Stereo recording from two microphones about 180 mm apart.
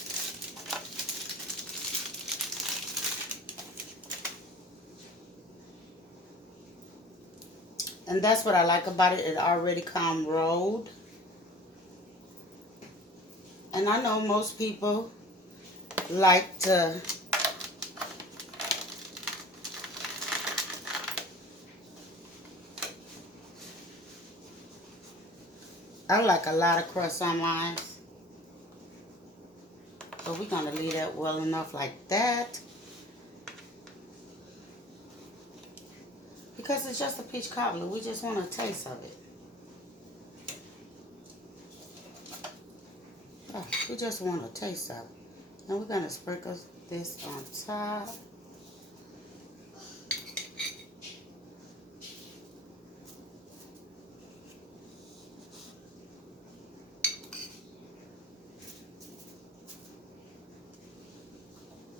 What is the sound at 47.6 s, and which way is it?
Speech, 15° left (ahead or behind).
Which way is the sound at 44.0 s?
20° left (ahead or behind).